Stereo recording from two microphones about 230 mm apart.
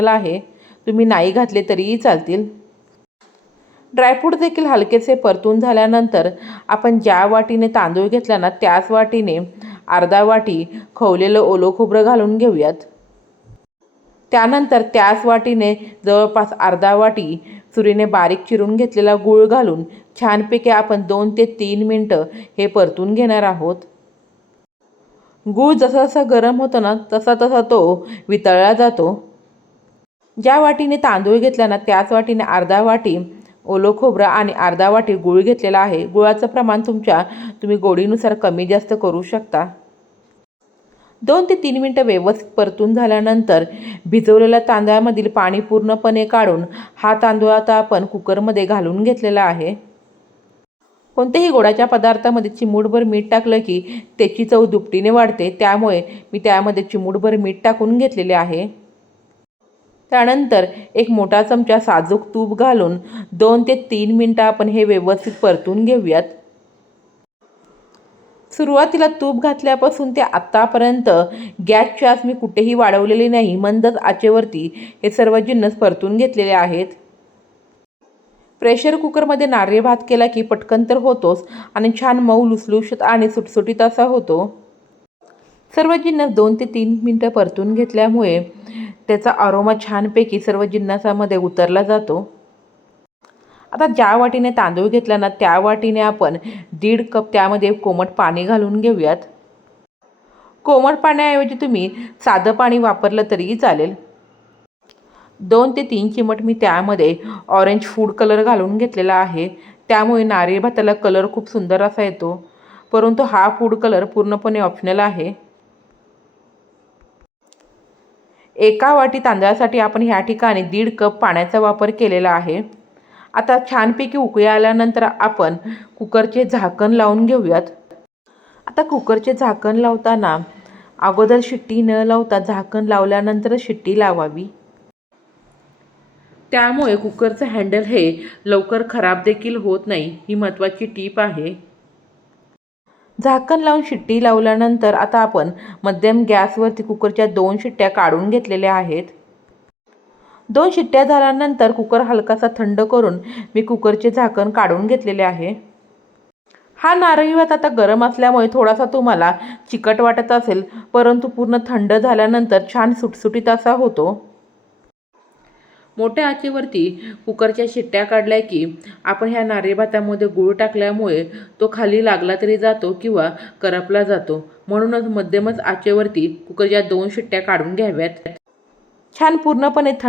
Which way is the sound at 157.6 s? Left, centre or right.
Centre.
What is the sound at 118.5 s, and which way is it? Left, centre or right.
A woman's voice, centre.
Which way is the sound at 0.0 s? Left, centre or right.
Centre.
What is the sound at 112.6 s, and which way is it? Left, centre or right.
A woman's voice, centre.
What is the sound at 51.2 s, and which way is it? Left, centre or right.
Speech, centre.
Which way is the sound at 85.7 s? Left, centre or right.
Centre.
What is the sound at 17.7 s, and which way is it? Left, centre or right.
Speech, centre.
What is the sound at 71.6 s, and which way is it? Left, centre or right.
A woman's voice, centre.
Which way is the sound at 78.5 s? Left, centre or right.
Centre.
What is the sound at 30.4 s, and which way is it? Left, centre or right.
A woman's voice, centre.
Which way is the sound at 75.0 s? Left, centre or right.
Centre.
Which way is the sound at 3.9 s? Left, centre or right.
Centre.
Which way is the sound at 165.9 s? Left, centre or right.
Centre.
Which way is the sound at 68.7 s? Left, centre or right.
Centre.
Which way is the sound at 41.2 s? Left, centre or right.
Centre.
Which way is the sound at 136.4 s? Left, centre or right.
Centre.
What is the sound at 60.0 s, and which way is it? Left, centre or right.
Speech, centre.